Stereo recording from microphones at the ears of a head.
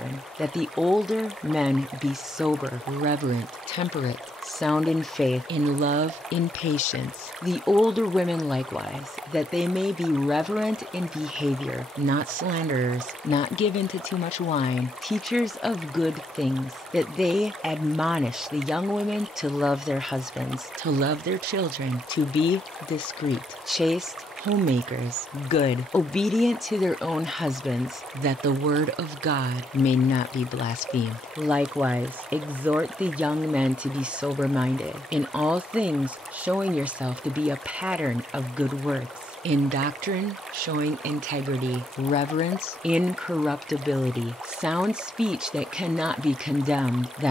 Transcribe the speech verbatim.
that the older men be sober, reverent, temperate, sound in faith, in love, in patience. The older women likewise, that they may be reverent in behavior, not slanderers, not given to too much wine, teachers of good things, that they admonish the young women to love their husbands, to love their children, to be discreet, chaste, homemakers, good, obedient to their own husbands, that the word of God may not be blasphemed. Likewise, exhort the young men to be sober-minded, in all things showing yourself to be a pattern of good works, in doctrine showing integrity, reverence, incorruptibility, sound speech that cannot be condemned, that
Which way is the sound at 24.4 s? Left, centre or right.
Right.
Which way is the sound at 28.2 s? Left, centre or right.
Right.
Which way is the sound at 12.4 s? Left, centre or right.
Right.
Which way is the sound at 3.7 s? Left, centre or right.
Left.